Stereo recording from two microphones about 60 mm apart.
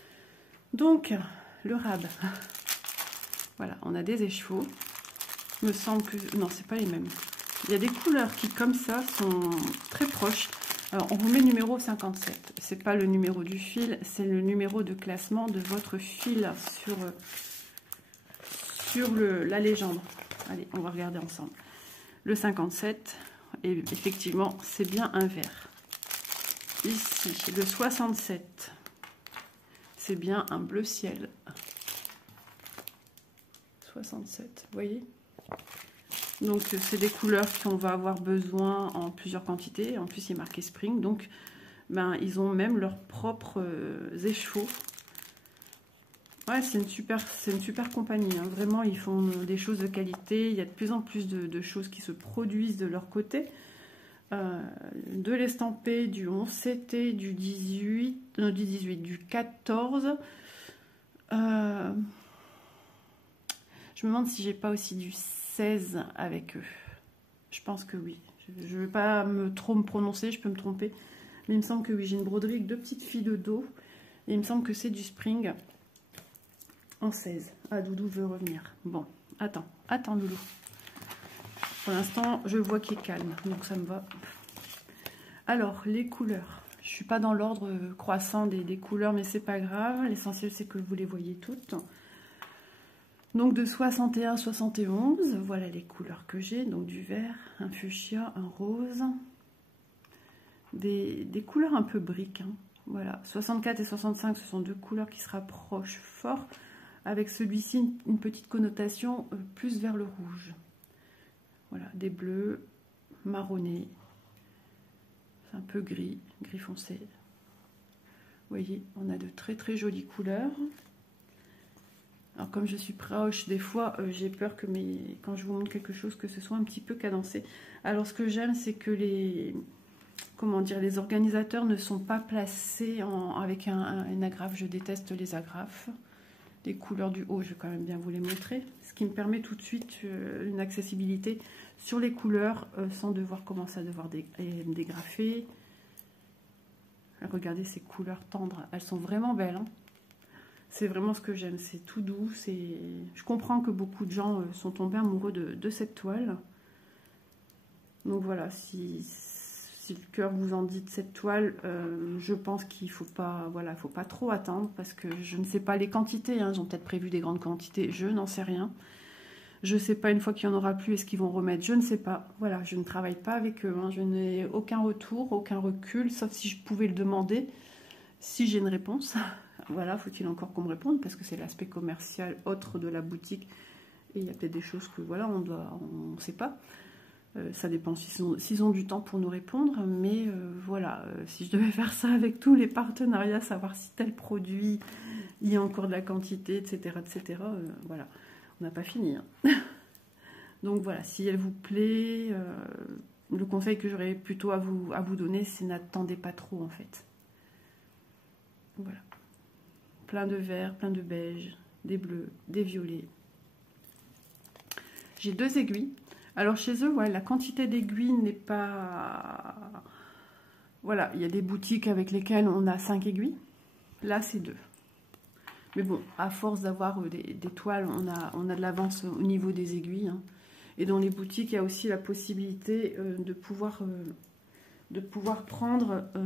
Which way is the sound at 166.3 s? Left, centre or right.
Centre.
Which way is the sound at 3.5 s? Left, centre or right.
Centre.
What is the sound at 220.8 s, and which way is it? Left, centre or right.
Speech, right.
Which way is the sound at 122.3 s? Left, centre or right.
Centre.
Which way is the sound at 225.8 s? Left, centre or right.
Right.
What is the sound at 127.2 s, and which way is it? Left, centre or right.
Speech, centre.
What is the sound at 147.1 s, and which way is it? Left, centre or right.
Speech, right.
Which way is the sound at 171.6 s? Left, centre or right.
Right.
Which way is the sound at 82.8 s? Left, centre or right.
Right.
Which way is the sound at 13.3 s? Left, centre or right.
Right.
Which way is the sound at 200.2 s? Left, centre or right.
Right.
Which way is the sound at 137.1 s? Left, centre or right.
Right.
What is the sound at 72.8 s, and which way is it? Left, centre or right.
Speech, right.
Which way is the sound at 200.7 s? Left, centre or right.
Right.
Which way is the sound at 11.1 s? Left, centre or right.
Right.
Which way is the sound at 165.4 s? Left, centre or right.
Right.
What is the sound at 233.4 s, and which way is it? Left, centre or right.
Speech, centre.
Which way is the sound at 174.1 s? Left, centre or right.
Centre.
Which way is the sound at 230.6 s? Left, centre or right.
Centre.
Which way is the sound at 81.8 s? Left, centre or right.
Right.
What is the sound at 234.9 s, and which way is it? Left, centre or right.
Speech, left.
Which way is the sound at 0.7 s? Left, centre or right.
Right.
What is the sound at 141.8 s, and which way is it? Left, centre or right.
Speech, right.